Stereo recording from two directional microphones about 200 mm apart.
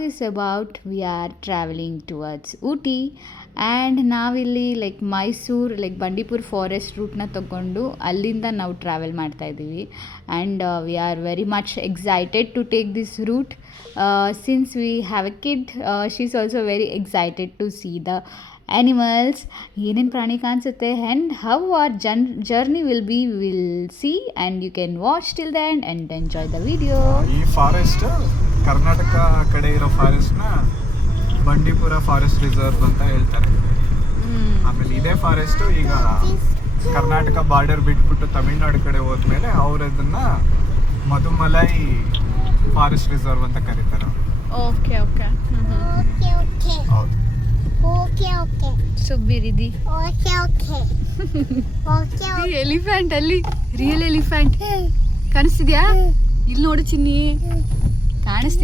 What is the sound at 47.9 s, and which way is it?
Speech, 20° right (ahead or behind).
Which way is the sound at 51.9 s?
15° left (ahead or behind).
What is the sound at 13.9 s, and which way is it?
A woman's voice, 15° left (ahead or behind).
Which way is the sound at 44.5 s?
5° left (ahead or behind).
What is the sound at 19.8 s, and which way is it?
A woman's voice, 15° left (ahead or behind).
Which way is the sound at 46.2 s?
25° right (ahead or behind).